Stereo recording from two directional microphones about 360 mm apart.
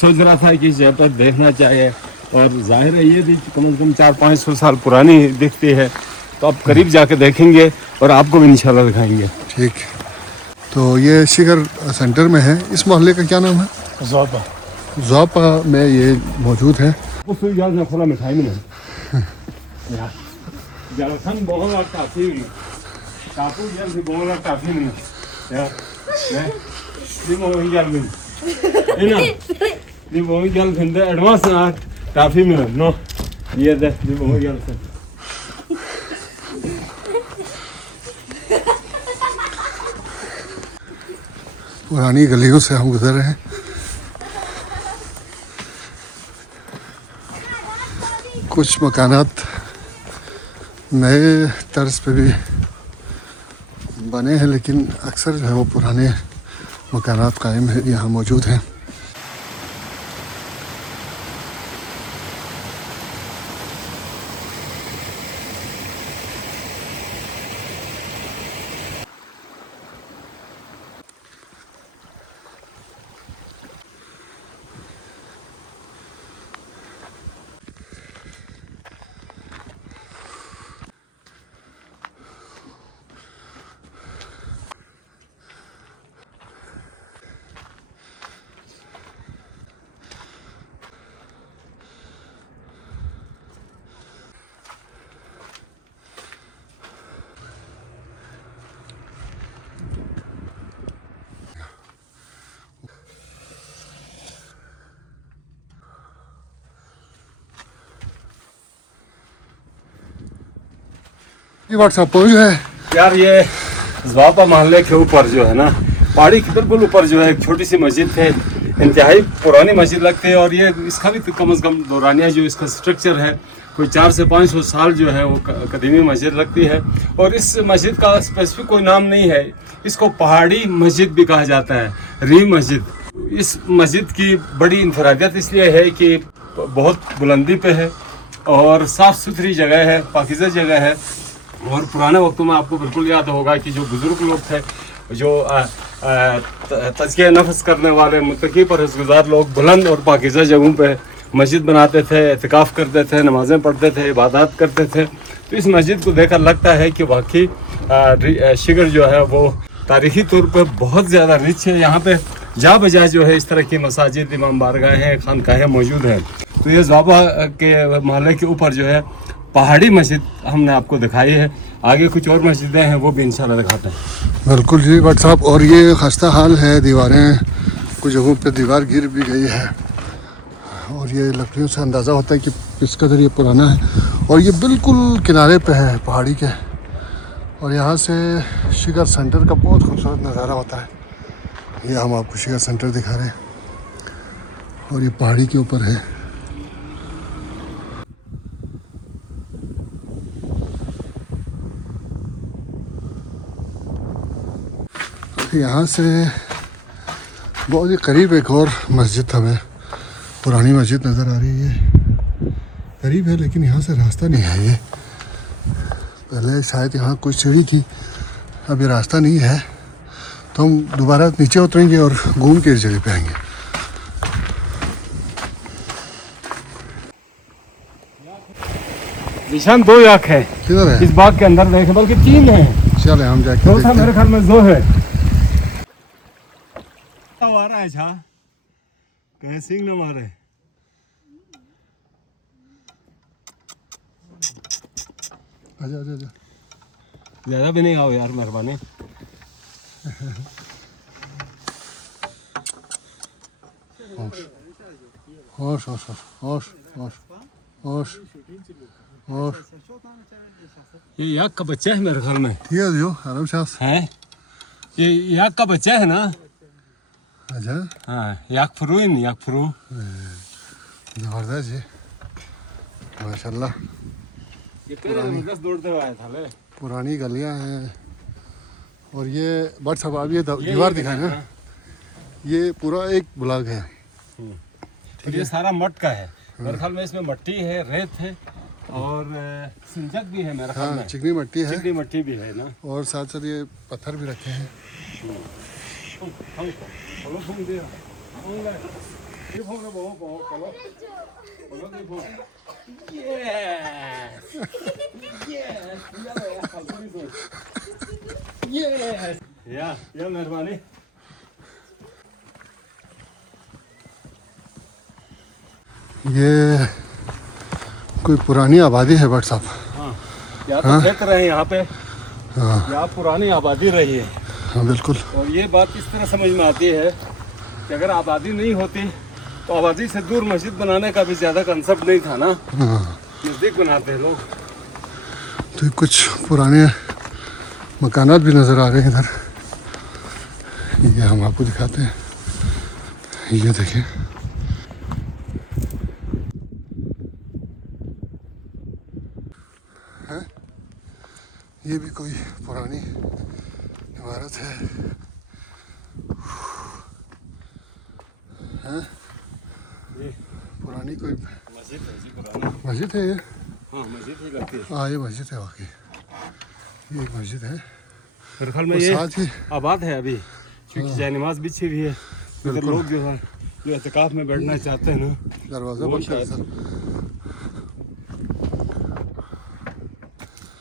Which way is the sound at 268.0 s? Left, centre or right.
Centre.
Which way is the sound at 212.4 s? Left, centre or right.
Centre.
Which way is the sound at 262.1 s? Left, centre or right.
Centre.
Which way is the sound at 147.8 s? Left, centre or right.
Centre.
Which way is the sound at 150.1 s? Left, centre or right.
Centre.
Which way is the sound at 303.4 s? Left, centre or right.
Centre.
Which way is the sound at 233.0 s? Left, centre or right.
Centre.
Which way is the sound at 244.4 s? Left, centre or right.
Centre.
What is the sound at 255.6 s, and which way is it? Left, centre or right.
Speech, centre.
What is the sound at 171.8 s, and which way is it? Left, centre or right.
Speech, centre.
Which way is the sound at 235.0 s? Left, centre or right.
Right.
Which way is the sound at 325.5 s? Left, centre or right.
Right.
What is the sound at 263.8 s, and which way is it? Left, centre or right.
Speech, centre.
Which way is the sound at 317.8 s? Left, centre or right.
Centre.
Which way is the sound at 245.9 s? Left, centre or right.
Centre.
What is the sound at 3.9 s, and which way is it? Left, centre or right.
Speech, left.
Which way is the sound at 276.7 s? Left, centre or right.
Centre.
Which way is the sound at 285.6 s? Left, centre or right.
Centre.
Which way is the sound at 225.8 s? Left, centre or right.
Centre.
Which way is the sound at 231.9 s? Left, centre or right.
Left.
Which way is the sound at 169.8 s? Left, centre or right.
Centre.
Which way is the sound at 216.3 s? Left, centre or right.
Centre.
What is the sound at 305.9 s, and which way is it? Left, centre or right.
Speech, centre.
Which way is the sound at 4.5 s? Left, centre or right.
Centre.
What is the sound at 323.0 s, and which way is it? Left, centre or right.
Speech, centre.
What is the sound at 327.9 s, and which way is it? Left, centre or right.
Speech, centre.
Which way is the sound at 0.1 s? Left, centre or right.
Left.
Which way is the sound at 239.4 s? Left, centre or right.
Left.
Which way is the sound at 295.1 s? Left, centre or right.
Centre.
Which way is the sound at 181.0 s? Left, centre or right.
Centre.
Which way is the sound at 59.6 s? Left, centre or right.
Centre.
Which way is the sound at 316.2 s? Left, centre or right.
Centre.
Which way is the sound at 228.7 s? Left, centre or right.
Right.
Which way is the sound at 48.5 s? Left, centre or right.
Centre.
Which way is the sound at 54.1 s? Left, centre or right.
Centre.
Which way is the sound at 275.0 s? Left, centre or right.
Right.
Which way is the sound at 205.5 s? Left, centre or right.
Centre.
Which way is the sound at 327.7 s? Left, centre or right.
Centre.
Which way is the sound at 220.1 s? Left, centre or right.
Centre.